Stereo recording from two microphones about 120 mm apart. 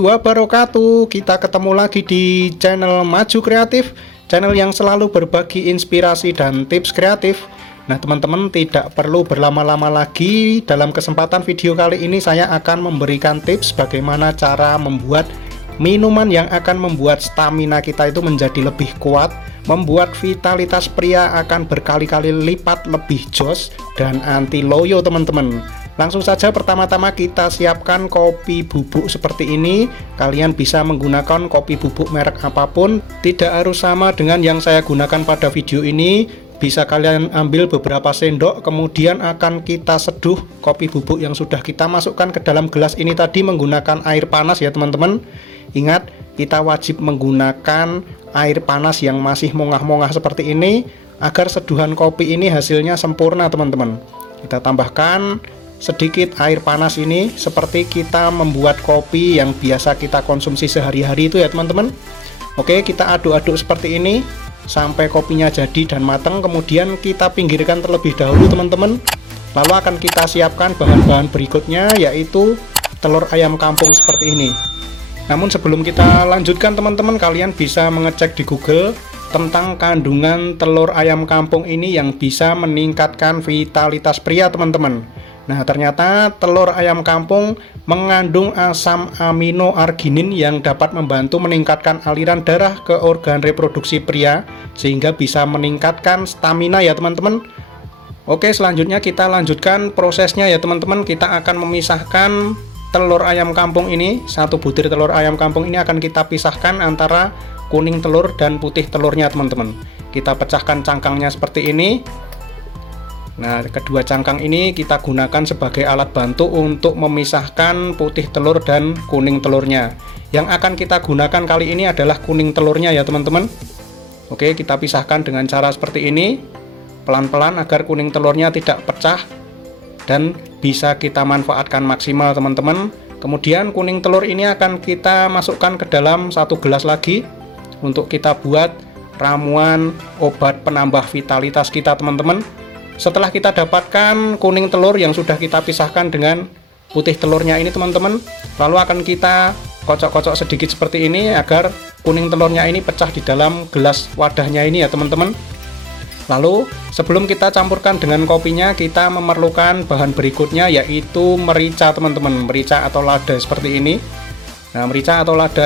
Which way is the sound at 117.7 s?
35° left (ahead or behind).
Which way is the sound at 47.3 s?
70° left (ahead or behind).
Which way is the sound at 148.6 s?
50° left (ahead or behind).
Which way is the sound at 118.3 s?
50° left (ahead or behind).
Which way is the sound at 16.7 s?
65° left (ahead or behind).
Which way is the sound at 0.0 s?
70° left (ahead or behind).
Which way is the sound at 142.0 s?
40° left (ahead or behind).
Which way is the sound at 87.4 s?
35° left (ahead or behind).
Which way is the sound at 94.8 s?
50° left (ahead or behind).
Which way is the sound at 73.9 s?
55° left (ahead or behind).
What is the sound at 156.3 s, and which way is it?
Speech, 50° left (ahead or behind).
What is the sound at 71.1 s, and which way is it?
Speech, 65° left (ahead or behind).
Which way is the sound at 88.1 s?
55° left (ahead or behind).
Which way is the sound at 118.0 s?
50° left (ahead or behind).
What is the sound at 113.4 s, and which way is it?
Speech, 55° left (ahead or behind).